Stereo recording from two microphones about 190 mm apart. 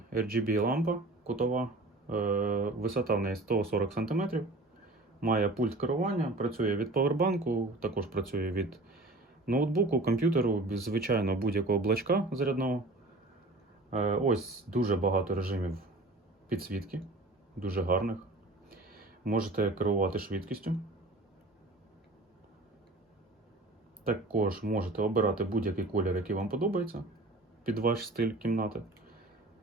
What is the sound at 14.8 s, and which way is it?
Speech, 50° right (ahead or behind).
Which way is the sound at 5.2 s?
50° right (ahead or behind).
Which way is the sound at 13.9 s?
40° right (ahead or behind).